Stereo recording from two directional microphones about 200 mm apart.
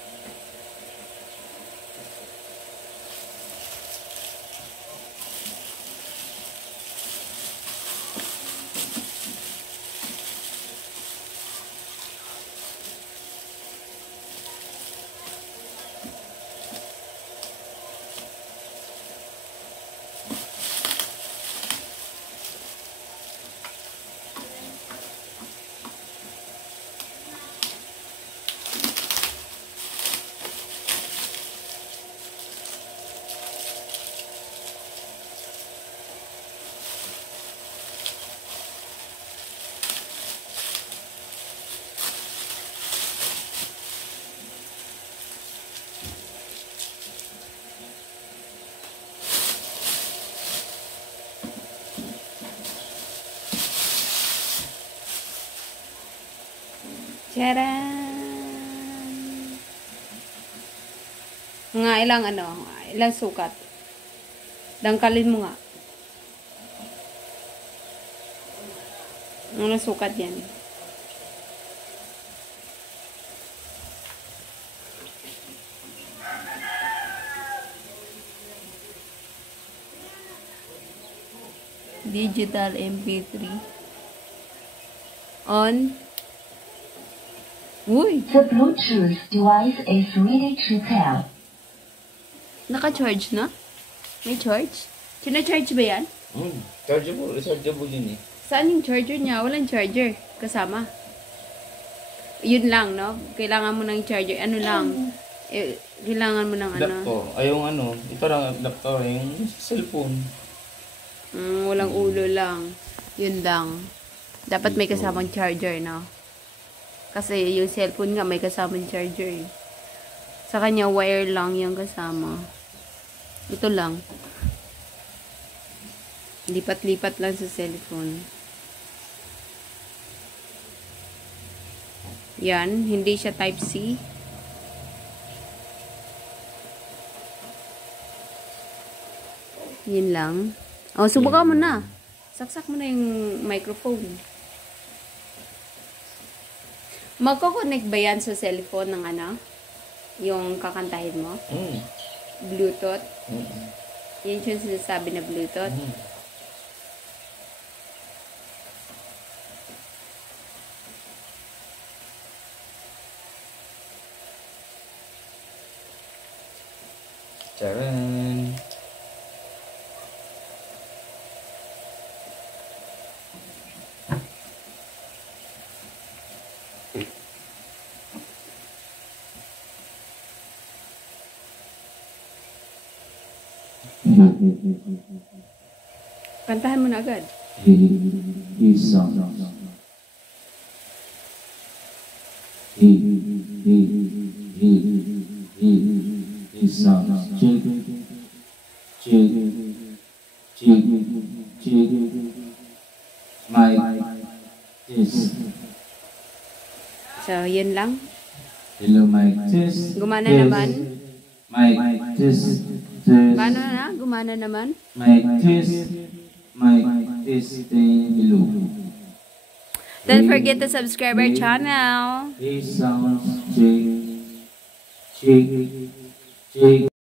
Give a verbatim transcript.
Charan! Mga ilang ano, ilang sukat. Dangkalin mo nga. Ano sukat yan? Digital M P three. On. Uy! The Bluetooth device is ready to pair. Naka-charge na? May charge? Sina-charge ba yan? Hmm, chargeable. Rechargeable yun eh. Saan yung charger niya? Walang charger. Kasama. Yun lang, no? Kailangan mo ng charger. Ano lang? Eh, kailangan mo ng ano? Adapter. Ay, yung ano. Ito lang adapter. Yung cellphone. Hmm, walang ulo lang. Yun lang. Dapat may kasamang charger, no? Kasi yung cellphone nga may kasamang charger eh. Sa kanya wire lang yung kasama. Ito lang. Lipat-lipat lang sa cellphone. Yan. Hindi siya type C. Yun lang. O, subukan mo na. Saksak mo na yung microphone. Magko-connect ba yan sa cellphone ng ano? Yung kakantahin mo? Mm. Bluetooth? Mm. Yan yung sinasabi na Bluetooth? Mm. Charan! Kantahan mo na agad. Isa. Isa. Check. Check. Check. Check. Mic. Test. So, yun lang. Hello, mic. Test. Gumana naman. Mic. Test. Paano na? Gumana naman? Mic test. Mic testing. Hello. Don't forget to subscribe our channel. Sounds check. Check. Check.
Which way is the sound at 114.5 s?
5° right (ahead or behind).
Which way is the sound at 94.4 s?
15° left (ahead or behind).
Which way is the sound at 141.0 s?
10° left (ahead or behind).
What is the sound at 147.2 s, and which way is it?
A woman's voice, centre (ahead or behind).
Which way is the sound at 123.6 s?
5° right (ahead or behind).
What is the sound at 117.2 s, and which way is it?
Speech, centre (ahead or behind).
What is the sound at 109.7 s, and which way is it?
Speech, 25° left (ahead or behind).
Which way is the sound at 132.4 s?
Centre (ahead or behind).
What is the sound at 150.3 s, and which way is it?
Speech, 10° right (ahead or behind).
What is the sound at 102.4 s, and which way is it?
Speech, 5° right (ahead or behind).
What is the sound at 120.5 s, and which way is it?
Speech, centre (ahead or behind).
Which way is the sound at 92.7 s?
5° right (ahead or behind).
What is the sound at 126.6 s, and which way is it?
Speech, centre (ahead or behind).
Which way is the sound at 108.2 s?
15° left (ahead or behind).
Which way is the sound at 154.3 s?
5° right (ahead or behind).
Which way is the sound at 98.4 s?
10° right (ahead or behind).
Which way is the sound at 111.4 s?
5° right (ahead or behind).